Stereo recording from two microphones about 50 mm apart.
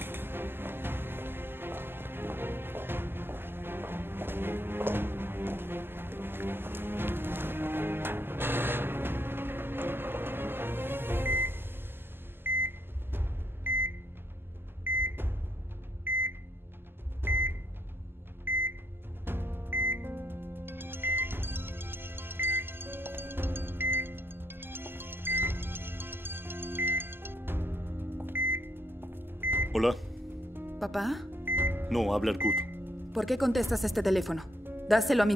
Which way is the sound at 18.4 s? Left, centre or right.
Right.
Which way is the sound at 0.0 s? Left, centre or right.
Right.